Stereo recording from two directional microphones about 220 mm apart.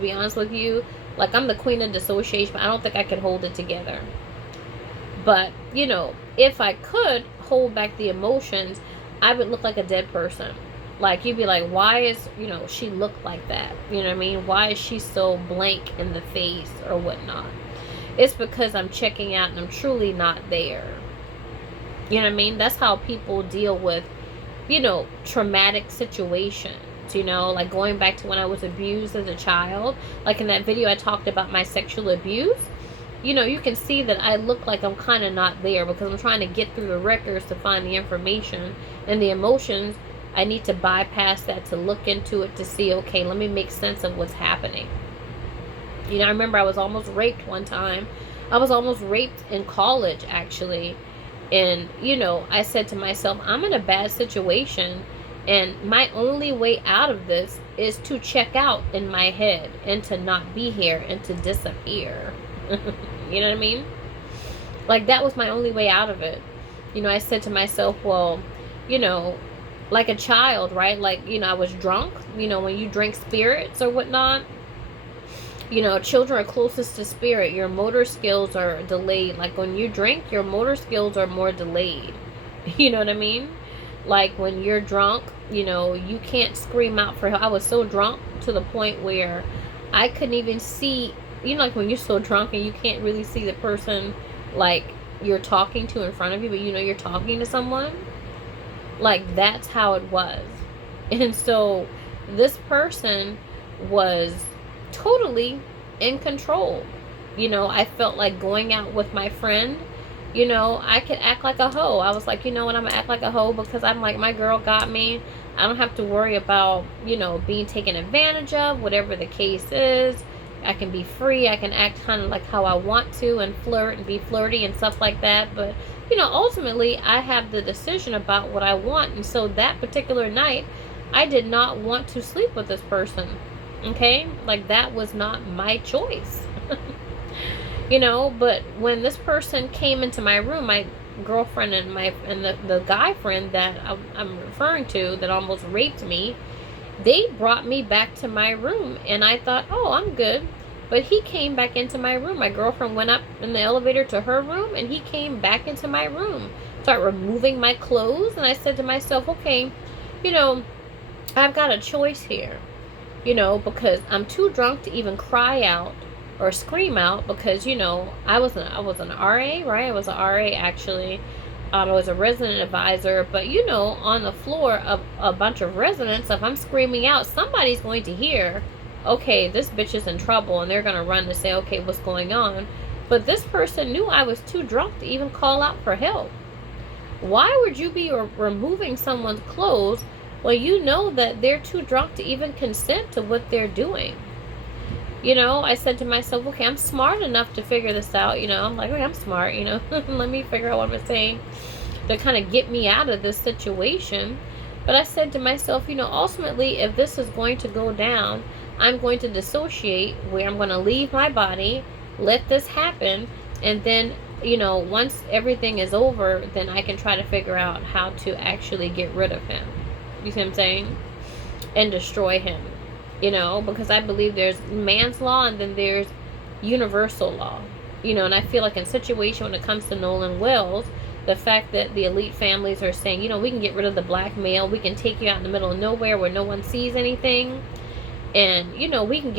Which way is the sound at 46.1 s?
25° right (ahead or behind).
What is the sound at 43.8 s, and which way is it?
A woman's voice, 25° right (ahead or behind).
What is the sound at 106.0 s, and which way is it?
Speech, 25° right (ahead or behind).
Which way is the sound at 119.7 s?
25° right (ahead or behind).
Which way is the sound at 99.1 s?
25° right (ahead or behind).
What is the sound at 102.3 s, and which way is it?
Speech, 25° right (ahead or behind).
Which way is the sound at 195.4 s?
15° right (ahead or behind).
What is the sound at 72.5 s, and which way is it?
Speech, 30° right (ahead or behind).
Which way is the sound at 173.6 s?
30° right (ahead or behind).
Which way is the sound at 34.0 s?
30° right (ahead or behind).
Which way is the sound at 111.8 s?
30° right (ahead or behind).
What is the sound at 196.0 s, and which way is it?
A woman's voice, 25° right (ahead or behind).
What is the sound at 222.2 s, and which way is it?
A woman's voice, 25° right (ahead or behind).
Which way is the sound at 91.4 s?
30° right (ahead or behind).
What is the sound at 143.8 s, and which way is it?
A woman's voice, 25° right (ahead or behind).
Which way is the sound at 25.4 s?
20° right (ahead or behind).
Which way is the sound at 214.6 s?
30° right (ahead or behind).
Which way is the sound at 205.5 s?
30° right (ahead or behind).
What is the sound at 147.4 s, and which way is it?
A woman's voice, 30° right (ahead or behind).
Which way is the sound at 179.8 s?
25° right (ahead or behind).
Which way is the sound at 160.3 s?
25° right (ahead or behind).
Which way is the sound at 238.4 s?
30° right (ahead or behind).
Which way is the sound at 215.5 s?
25° right (ahead or behind).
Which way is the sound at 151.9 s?
30° right (ahead or behind).